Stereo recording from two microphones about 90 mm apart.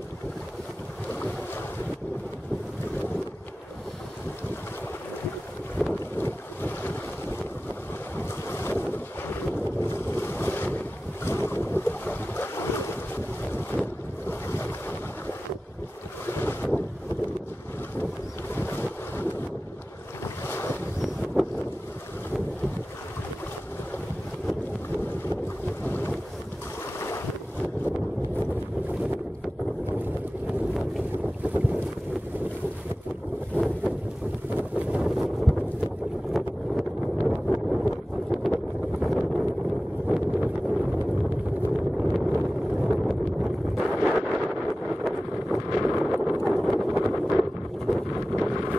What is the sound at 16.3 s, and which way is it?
Wind noise, 25° left (ahead or behind).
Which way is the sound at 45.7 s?
Centre (ahead or behind).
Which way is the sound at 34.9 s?
5° right (ahead or behind).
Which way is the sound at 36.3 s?
Centre (ahead or behind).